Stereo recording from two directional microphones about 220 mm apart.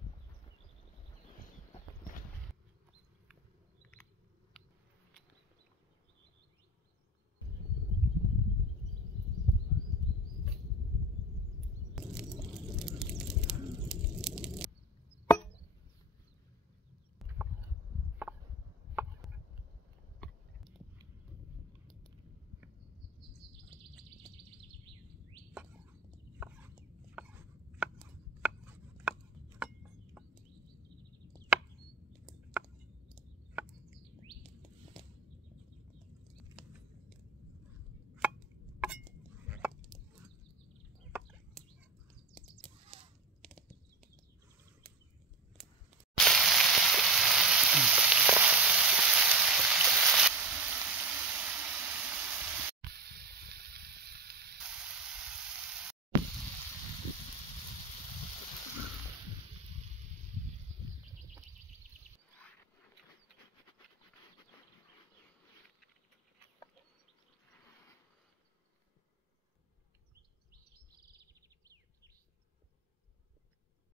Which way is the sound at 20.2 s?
5° left (ahead or behind).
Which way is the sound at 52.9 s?
45° right (ahead or behind).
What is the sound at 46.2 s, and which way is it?
Frying, centre (ahead or behind).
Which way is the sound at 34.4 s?
5° left (ahead or behind).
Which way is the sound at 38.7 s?
5° right (ahead or behind).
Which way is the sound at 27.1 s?
5° right (ahead or behind).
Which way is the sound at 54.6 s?
5° right (ahead or behind).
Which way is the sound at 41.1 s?
5° right (ahead or behind).